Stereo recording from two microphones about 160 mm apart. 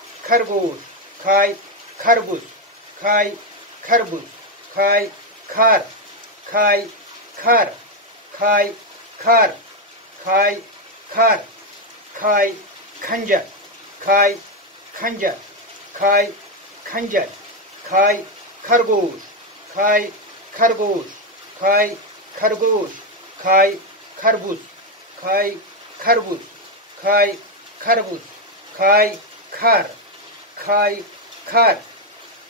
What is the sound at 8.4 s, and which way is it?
Speech, 65° right (ahead or behind).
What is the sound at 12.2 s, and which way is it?
Speech, 60° right (ahead or behind).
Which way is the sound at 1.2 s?
60° right (ahead or behind).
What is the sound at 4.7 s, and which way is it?
Speech, 70° right (ahead or behind).